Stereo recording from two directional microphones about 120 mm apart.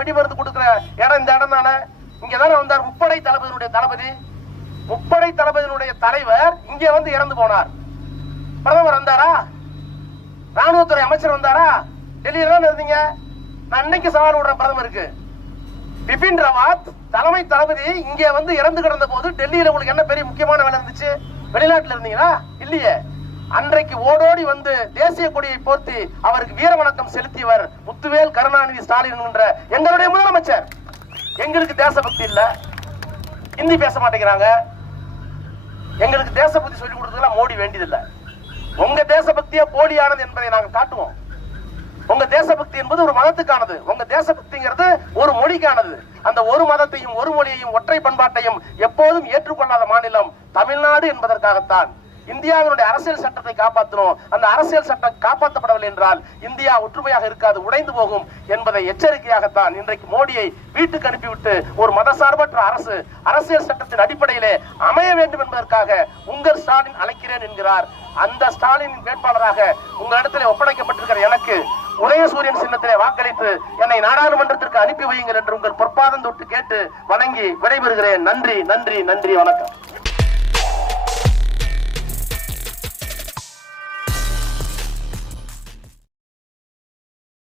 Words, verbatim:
வெடிமருந்து கொடுக்கிற இடம் இந்த இடம் தானே. இங்கதானே வந்தார் முப்படை தளபதியினுடைய தளபதி. முப்படை தளபதியினுடைய தலைவர் இங்கே வந்து இறந்து போனார். பிரதமர் வந்தாரா? ராணுவத்துறை அமைச்சர் வந்தாரா? டெல்லியில தான் இருந்தீங்க. நான் இன்னைக்கு சவால் விடுறேன் பிரதமருக்கு. பிபின் ராவத் தலைமை தளபதி இங்கே வந்து இறந்து கிடந்த போது டெல்லியில உங்களுக்கு என்ன பெரிய முக்கியமான வேலை இருந்துச்சு? வெளிநாட்டுல இருந்தீங்களா? இல்லையே. அன்றைக்கு ஓடோடி வந்து தேசிய கொடியை போர்த்தி அவருக்கு வீர வணக்கம் செலுத்தியவர் முத்துவேல் கருணாநிதி ஸ்டாலின் என்ற எங்களுடைய முதலமைச்சர். எங்களுக்கு தேசபக்தி இல்ல, ஹிந்தி பேச மாட்டேங்கிறாங்க. எங்களுக்கு தேசபக்தி சொல்லிக் கொடுத்ததுலாம் மோடி வேண்டியதில்லை. உங்க தேசபக்தியா போலியானது என்பதை நாங்கள் காட்டுவோம். உங்க தேசபக்தி என்பது ஒரு மதத்துக்கானது. உங்க தேசபக்திங்கிறது ஒரு மொழிக்கானது. அந்த ஒரு மதத்தையும் ஒரு மொழியையும் ஒற்றை பண்பாட்டையும் எப்போதும் ஏற்றுக்கொள்ளாத மாநிலம் தமிழ்நாடு என்பதற்காகத்தான் இந்தியாவினுடைய அரசியல் சட்டத்தை காப்பாற்றணும். அந்த அரசியல் சட்டம் காப்பாற்றப்படவில்லை என்றால் இந்தியா ஒற்றுமையாக இருக்காது, உடைந்து போகும் என்பதை எச்சரிக்கையாகத்தான் இன்றைக்கு மோடியை வீட்டுக்கு அனுப்பிவிட்டு ஒரு மதசார்பற்ற அரசு அரசியல் சட்டத்தின் அடிப்படையிலே அமைய வேண்டும் என்பதற்காக உங்கள் ஸ்டாலின் அழைக்கிறேன் என்கிறார். அந்த ஸ்டாலின் வேட்பாளராக உங்களிடத்திலே ஒப்படைக்கப்பட்டிருக்கிற எனக்கு உதயசூரியன் சின்னத்திலே வாக்களித்து என்னை நாடாளுமன்றத்திற்கு அனுப்பி வையுங்கள் என்று உங்கள் பொற்பாதம் தொட்டு கேட்டு வணங்கி விடைபெறுகிறேன். நன்றி, நன்றி, நன்றி, வணக்கம்.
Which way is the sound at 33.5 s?
20° left (ahead or behind).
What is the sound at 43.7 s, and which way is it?
A man's voice, 25° left (ahead or behind).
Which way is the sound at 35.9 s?
25° left (ahead or behind).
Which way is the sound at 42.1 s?
25° left (ahead or behind).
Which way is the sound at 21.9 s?
25° left (ahead or behind).